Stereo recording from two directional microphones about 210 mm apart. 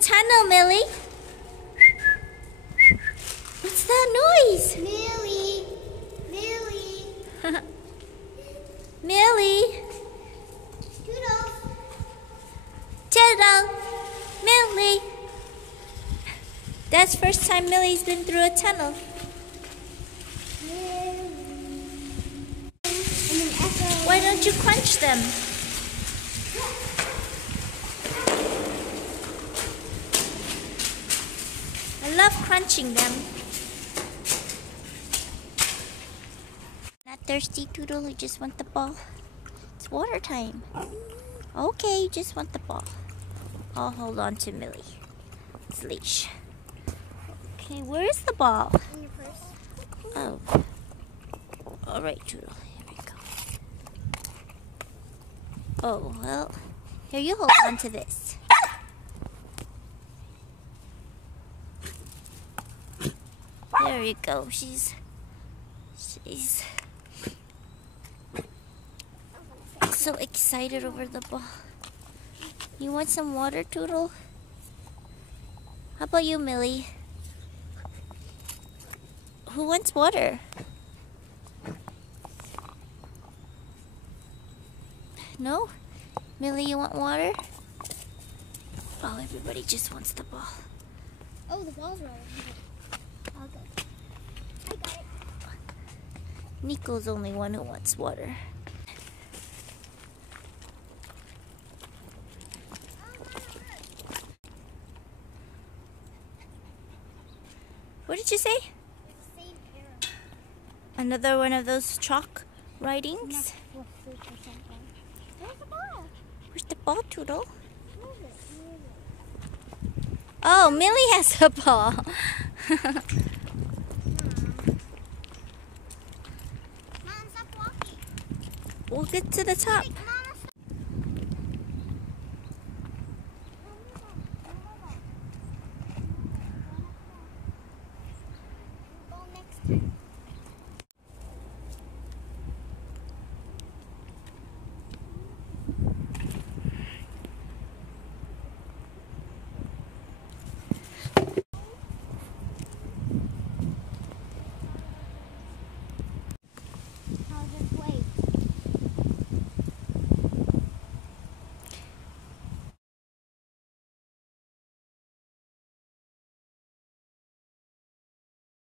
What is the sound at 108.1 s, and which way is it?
Speech, 15° left (ahead or behind).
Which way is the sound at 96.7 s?
35° left (ahead or behind).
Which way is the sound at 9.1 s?
20° left (ahead or behind).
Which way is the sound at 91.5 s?
40° left (ahead or behind).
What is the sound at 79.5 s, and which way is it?
Speech, 30° left (ahead or behind).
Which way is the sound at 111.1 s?
20° left (ahead or behind).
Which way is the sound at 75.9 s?
20° left (ahead or behind).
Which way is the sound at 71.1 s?
30° left (ahead or behind).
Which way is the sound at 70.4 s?
15° left (ahead or behind).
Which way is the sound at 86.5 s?
20° left (ahead or behind).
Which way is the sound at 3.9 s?
25° left (ahead or behind).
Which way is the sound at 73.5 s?
15° left (ahead or behind).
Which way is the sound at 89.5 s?
35° left (ahead or behind).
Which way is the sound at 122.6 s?
20° left (ahead or behind).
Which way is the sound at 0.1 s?
20° left (ahead or behind).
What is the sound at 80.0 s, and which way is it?
A woman's voice, 20° left (ahead or behind).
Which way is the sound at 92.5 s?
20° left (ahead or behind).